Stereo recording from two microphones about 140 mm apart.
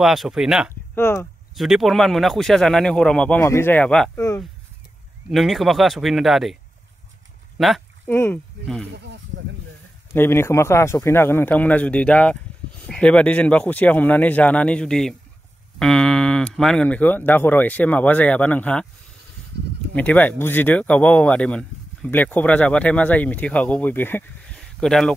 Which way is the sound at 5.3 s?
Centre (ahead or behind).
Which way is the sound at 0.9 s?
15° left (ahead or behind).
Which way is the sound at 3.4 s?
15° left (ahead or behind).